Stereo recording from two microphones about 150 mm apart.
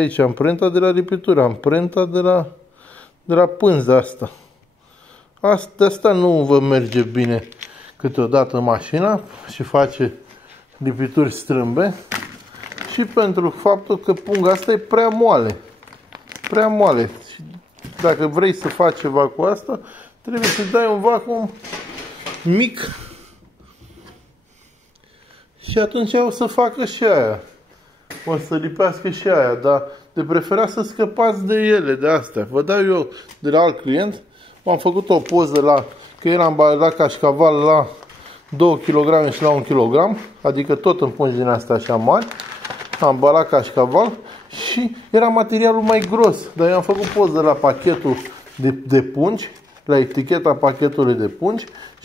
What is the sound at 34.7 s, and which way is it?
Speech, 35° right (ahead or behind).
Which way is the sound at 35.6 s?
30° right (ahead or behind).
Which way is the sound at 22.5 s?
35° right (ahead or behind).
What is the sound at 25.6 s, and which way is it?
A man's voice, 40° right (ahead or behind).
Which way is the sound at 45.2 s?
40° right (ahead or behind).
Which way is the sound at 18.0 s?
30° right (ahead or behind).